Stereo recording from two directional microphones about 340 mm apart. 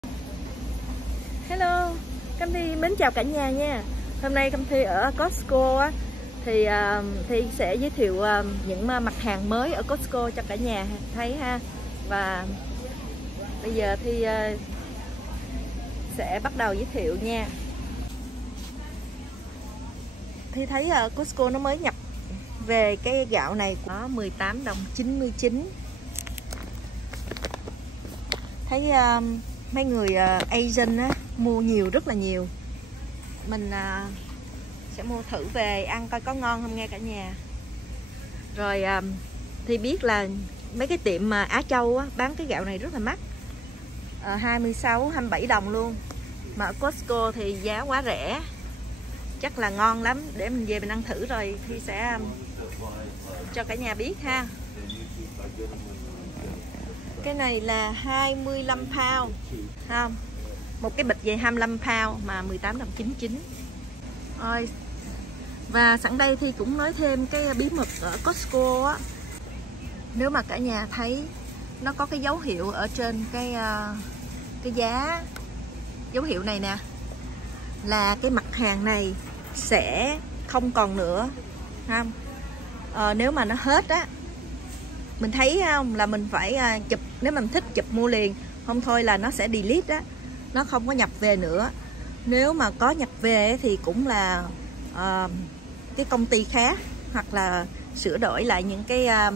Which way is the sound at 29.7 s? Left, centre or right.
Centre.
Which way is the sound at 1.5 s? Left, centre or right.
Centre.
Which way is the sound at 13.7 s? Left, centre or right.
Centre.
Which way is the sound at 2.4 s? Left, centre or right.
Centre.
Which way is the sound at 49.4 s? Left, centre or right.
Centre.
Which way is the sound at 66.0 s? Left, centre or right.
Centre.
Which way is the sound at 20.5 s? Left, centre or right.
Centre.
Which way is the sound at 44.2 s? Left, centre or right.
Centre.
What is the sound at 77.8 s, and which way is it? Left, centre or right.
Speech, centre.